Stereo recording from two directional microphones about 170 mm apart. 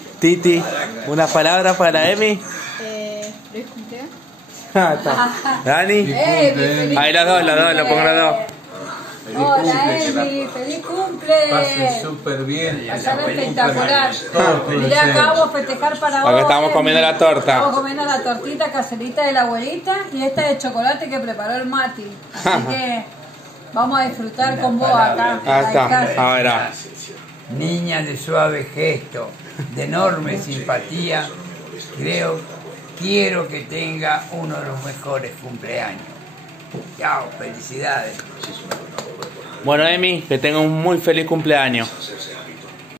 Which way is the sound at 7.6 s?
20° left (ahead or behind).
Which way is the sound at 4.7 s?
10° left (ahead or behind).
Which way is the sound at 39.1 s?
5° left (ahead or behind).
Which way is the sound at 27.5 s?
10° left (ahead or behind).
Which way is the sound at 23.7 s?
20° left (ahead or behind).